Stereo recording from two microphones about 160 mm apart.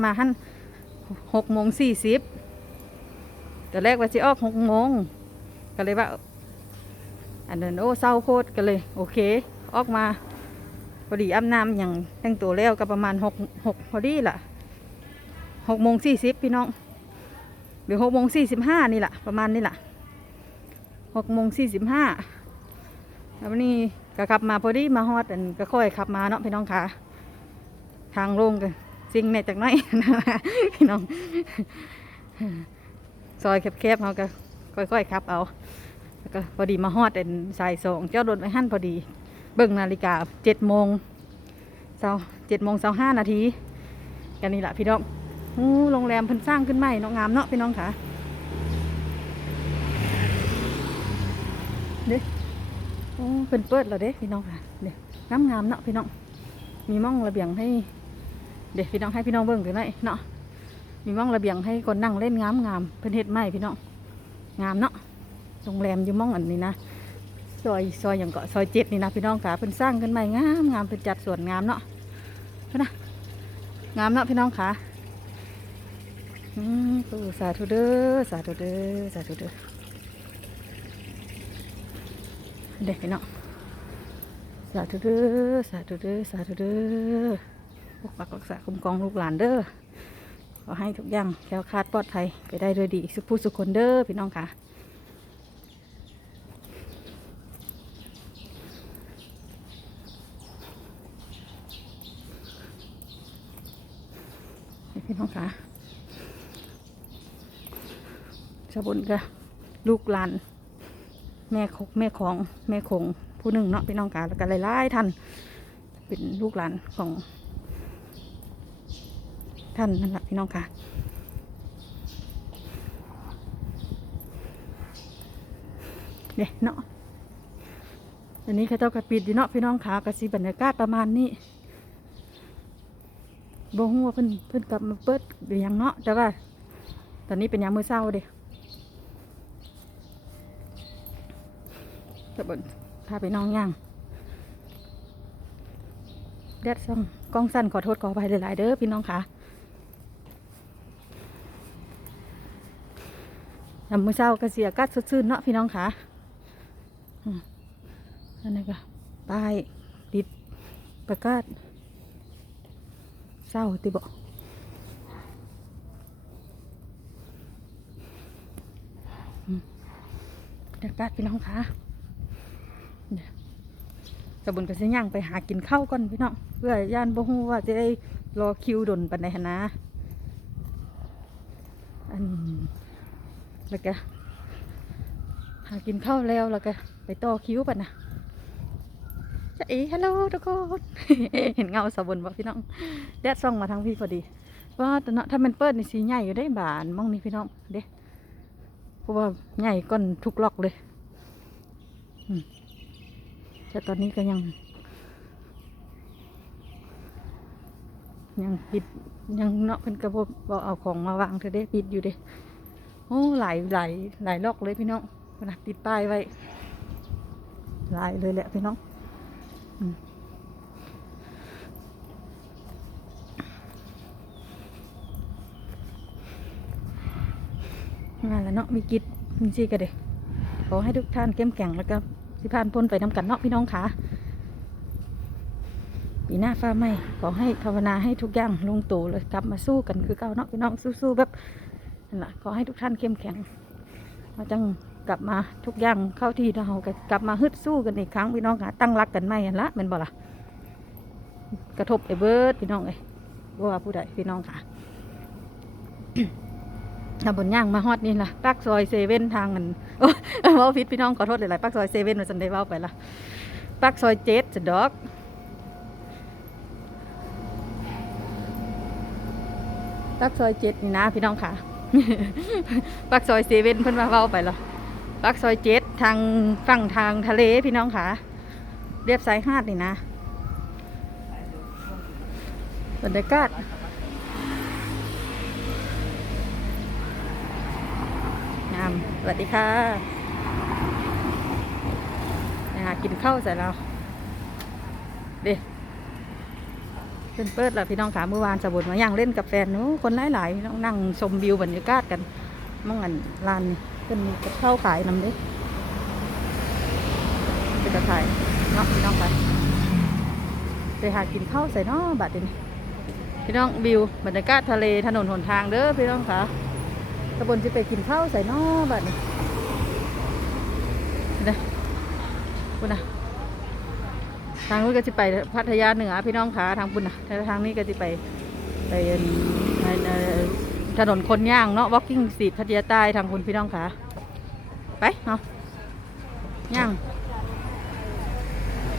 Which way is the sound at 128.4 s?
5° right (ahead or behind).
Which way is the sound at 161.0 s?
15° right (ahead or behind).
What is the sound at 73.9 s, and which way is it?
Speech, centre (ahead or behind).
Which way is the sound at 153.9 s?
10° right (ahead or behind).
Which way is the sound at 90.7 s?
10° right (ahead or behind).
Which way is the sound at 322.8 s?
5° left (ahead or behind).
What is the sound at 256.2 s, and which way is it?
A woman's voice, 15° right (ahead or behind).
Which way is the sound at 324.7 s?
5° left (ahead or behind).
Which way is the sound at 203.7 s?
15° left (ahead or behind).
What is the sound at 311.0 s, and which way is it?
Speech, 15° right (ahead or behind).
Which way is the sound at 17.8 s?
5° right (ahead or behind).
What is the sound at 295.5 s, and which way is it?
Speech, centre (ahead or behind).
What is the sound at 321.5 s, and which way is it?
Speech, 10° left (ahead or behind).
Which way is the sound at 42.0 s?
5° right (ahead or behind).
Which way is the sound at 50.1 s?
55° left (ahead or behind).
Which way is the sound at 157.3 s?
10° right (ahead or behind).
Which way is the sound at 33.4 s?
5° right (ahead or behind).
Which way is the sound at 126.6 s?
20° right (ahead or behind).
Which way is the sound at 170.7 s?
10° right (ahead or behind).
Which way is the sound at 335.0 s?
Centre (ahead or behind).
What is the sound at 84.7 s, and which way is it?
Speech, 15° right (ahead or behind).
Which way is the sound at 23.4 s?
5° right (ahead or behind).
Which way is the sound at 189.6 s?
Centre (ahead or behind).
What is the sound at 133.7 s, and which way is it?
Speech, 20° right (ahead or behind).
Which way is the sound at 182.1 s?
10° right (ahead or behind).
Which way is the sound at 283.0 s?
20° right (ahead or behind).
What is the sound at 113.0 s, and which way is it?
Speech, 5° right (ahead or behind).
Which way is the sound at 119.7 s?
5° right (ahead or behind).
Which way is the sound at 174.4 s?
10° right (ahead or behind).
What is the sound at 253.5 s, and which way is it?
Speech, 10° left (ahead or behind).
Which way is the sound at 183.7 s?
5° right (ahead or behind).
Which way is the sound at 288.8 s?
10° right (ahead or behind).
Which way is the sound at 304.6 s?
25° right (ahead or behind).